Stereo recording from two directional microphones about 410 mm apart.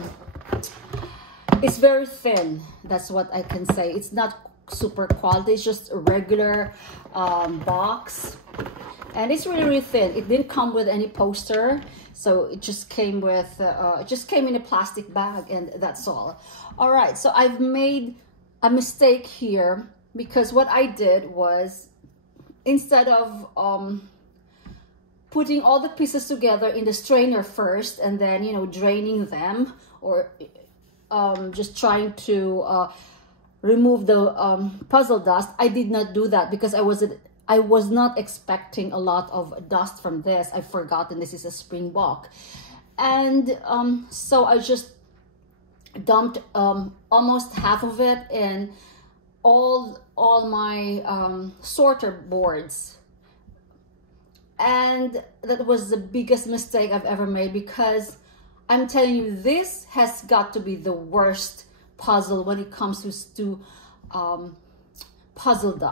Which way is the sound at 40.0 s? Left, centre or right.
Left.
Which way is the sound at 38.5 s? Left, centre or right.
Left.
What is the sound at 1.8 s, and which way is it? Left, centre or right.
Speech, centre.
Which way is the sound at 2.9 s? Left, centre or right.
Left.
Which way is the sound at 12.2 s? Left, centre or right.
Left.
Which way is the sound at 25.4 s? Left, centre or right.
Left.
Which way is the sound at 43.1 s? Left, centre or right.
Left.